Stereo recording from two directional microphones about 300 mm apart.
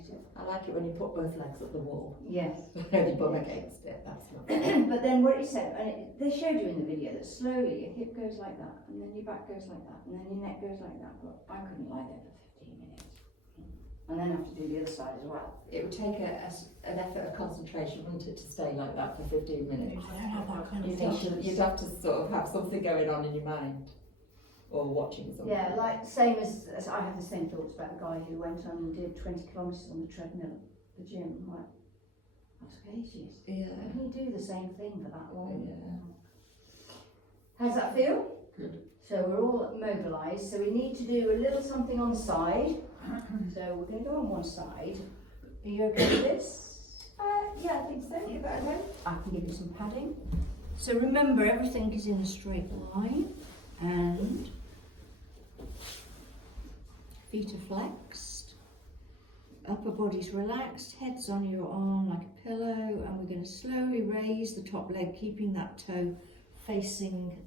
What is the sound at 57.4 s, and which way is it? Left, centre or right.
A woman's voice, centre.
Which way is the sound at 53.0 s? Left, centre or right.
Centre.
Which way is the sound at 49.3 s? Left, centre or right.
Centre.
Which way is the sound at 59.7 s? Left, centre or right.
Centre.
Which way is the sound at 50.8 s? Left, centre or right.
Centre.